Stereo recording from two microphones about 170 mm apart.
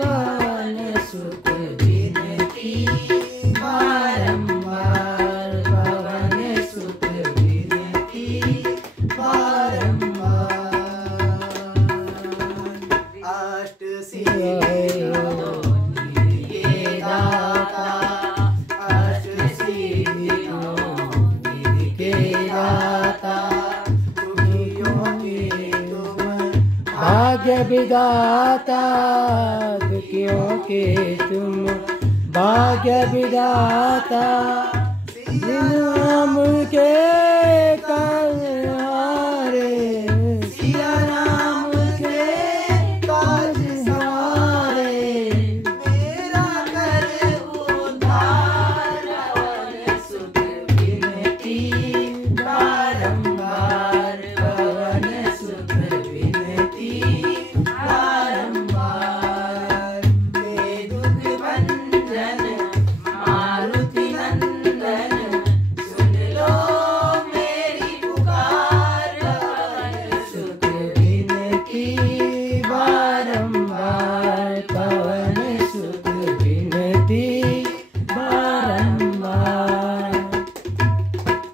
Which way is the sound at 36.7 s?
10° left (ahead or behind).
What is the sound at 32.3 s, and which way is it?
Music, 15° left (ahead or behind).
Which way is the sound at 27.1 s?
15° left (ahead or behind).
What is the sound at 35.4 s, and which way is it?
Music, centre (ahead or behind).